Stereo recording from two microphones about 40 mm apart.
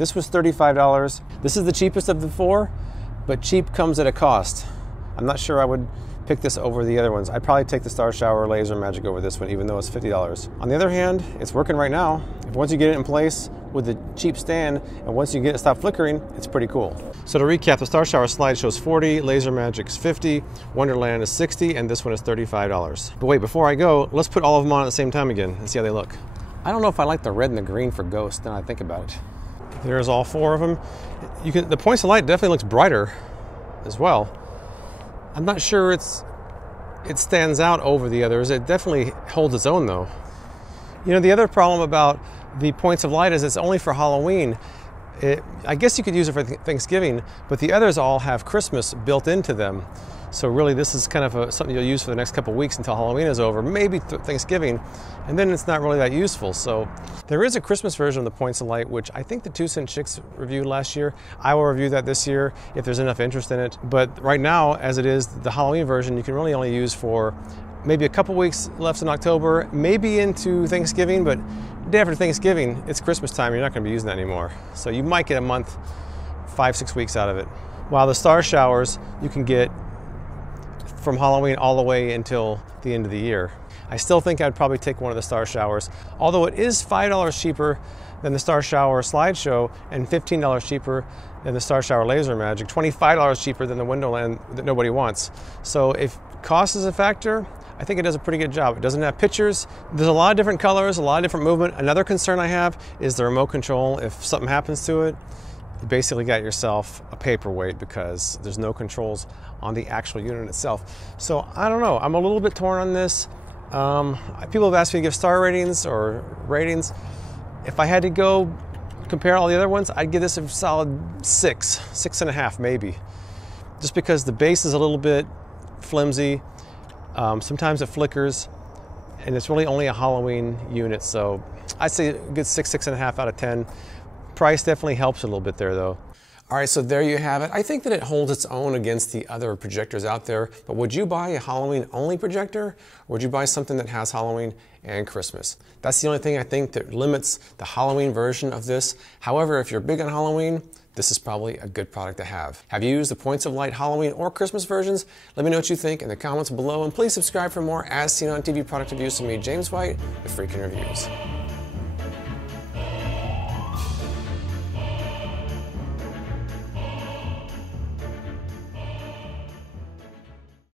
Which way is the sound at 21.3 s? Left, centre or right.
Centre.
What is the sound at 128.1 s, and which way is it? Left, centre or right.
Speech, centre.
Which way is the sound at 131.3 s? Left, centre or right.
Centre.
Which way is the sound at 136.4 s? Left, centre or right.
Centre.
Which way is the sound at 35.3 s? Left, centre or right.
Right.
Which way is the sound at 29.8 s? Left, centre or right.
Centre.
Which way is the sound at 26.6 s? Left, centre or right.
Right.